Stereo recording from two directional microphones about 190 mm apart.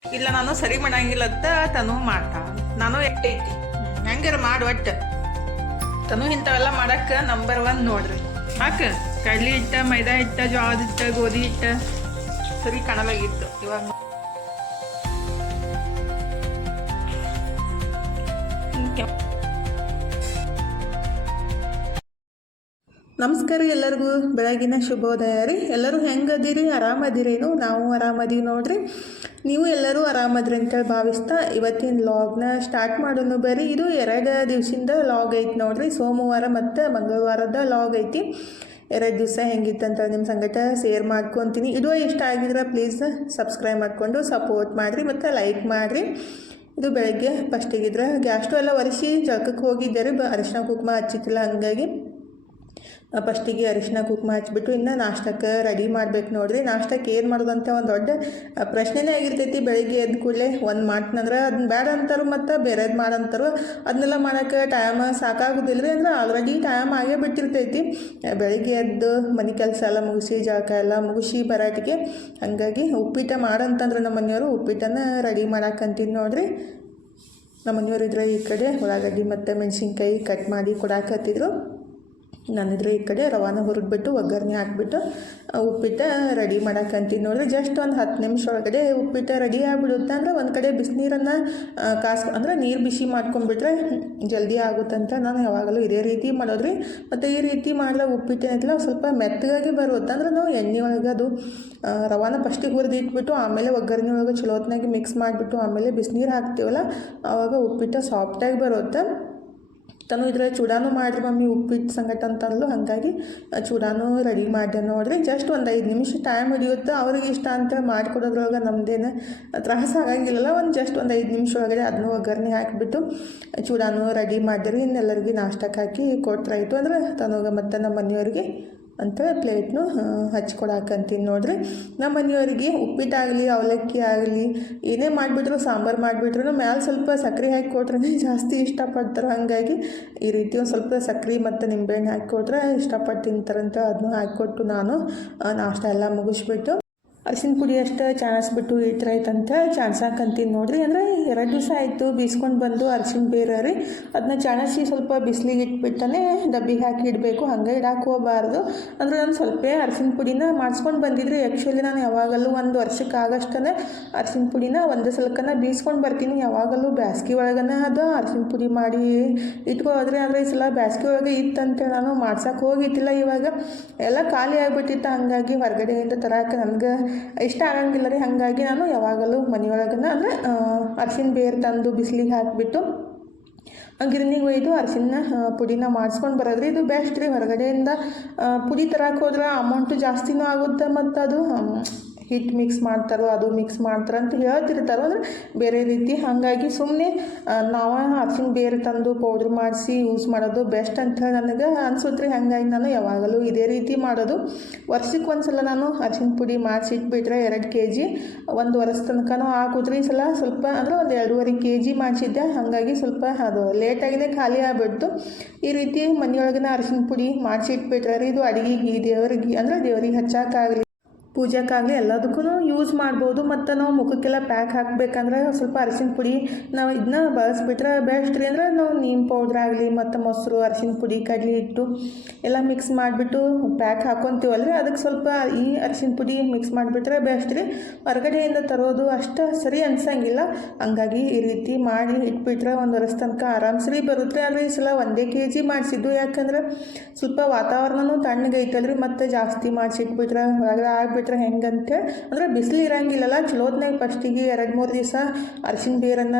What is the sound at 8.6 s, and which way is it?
Speech, centre (ahead or behind).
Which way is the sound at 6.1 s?
25° right (ahead or behind).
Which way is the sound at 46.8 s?
15° left (ahead or behind).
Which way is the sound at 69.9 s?
15° left (ahead or behind).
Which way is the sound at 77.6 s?
15° left (ahead or behind).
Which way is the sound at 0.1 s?
10° right (ahead or behind).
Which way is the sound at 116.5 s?
15° left (ahead or behind).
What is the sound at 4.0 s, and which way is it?
A woman's voice, 5° right (ahead or behind).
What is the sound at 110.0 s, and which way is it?
A woman's voice, 15° left (ahead or behind).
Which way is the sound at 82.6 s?
15° left (ahead or behind).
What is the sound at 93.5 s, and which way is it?
A woman's voice, 15° left (ahead or behind).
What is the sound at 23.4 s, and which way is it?
A woman's voice, 15° left (ahead or behind).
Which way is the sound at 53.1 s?
15° left (ahead or behind).